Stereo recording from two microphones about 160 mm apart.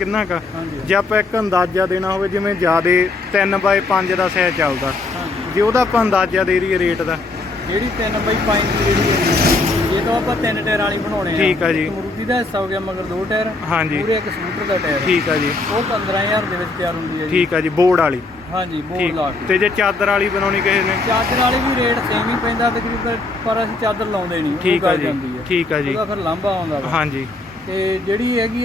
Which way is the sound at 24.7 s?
5° right (ahead or behind).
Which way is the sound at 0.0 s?
5° right (ahead or behind).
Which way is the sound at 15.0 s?
Centre (ahead or behind).